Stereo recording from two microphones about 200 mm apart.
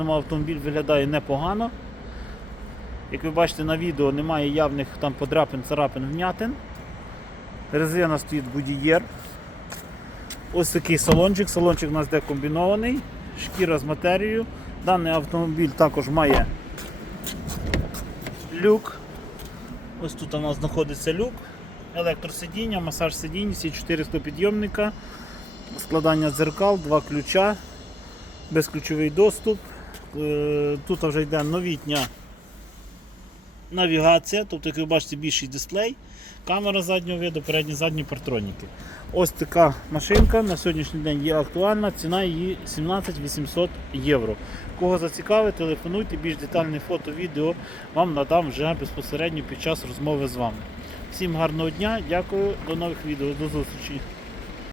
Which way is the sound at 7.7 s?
10° right (ahead or behind).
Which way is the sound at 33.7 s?
50° right (ahead or behind).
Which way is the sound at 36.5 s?
45° right (ahead or behind).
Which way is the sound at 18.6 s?
5° right (ahead or behind).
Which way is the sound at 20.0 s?
5° left (ahead or behind).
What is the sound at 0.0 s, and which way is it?
Speech, 5° right (ahead or behind).